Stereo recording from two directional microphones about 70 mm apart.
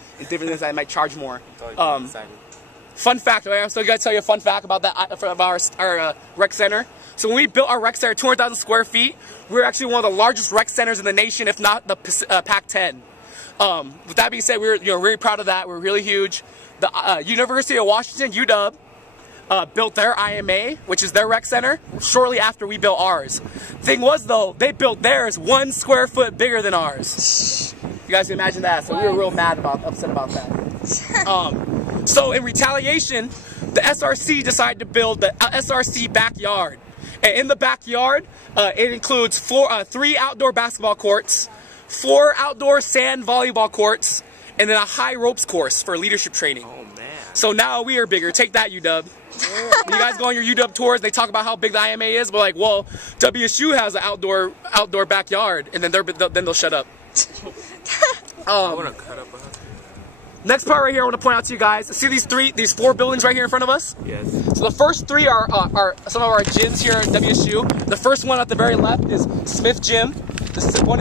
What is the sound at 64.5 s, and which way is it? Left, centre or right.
Speech, left.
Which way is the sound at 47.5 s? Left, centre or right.
Left.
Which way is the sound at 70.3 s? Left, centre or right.
Centre.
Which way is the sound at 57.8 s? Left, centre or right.
Left.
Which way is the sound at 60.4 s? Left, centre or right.
Left.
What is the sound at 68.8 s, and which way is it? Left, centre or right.
Speech, left.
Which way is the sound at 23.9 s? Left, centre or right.
Left.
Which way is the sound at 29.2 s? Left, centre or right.
Left.